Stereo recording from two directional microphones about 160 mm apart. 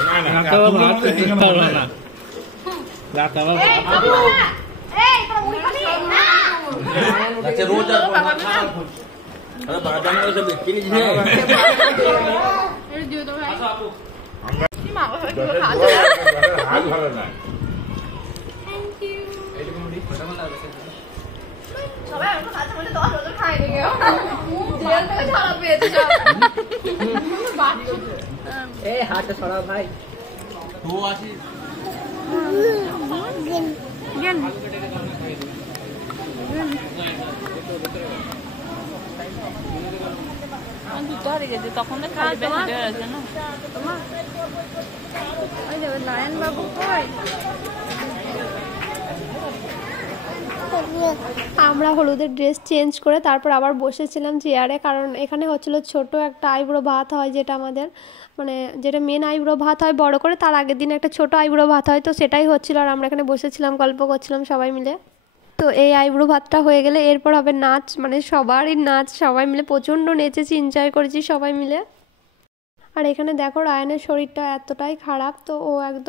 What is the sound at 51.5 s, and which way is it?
A woman's voice, 50° left (ahead or behind).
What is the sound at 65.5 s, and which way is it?
A woman's voice, 65° left (ahead or behind).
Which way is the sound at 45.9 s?
15° right (ahead or behind).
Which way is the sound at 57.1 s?
40° left (ahead or behind).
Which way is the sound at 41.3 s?
15° right (ahead or behind).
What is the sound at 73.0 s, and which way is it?
A woman's voice, 45° left (ahead or behind).